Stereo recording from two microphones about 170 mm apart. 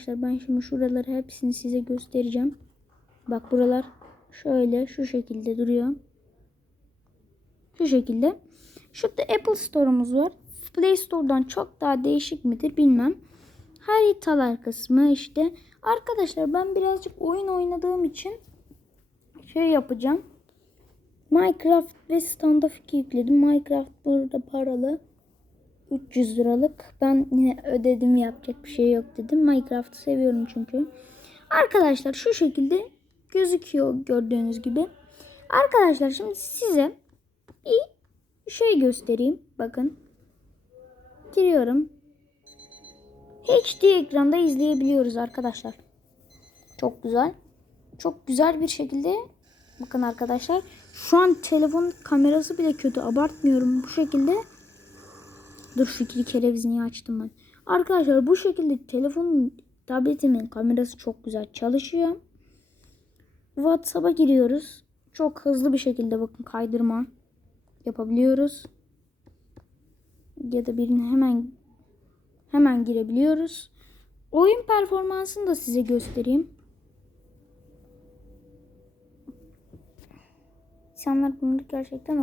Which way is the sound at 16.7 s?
50° left (ahead or behind).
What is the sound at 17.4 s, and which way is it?
A woman's voice, 20° left (ahead or behind).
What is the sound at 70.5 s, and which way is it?
A woman's voice, 15° left (ahead or behind).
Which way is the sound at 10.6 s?
Centre (ahead or behind).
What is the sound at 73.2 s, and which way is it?
Speech, 5° left (ahead or behind).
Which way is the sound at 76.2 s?
10° left (ahead or behind).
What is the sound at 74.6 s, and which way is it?
Speech, 30° left (ahead or behind).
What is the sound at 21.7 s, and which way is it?
Speech, 10° left (ahead or behind).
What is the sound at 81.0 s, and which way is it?
Speech, 5° right (ahead or behind).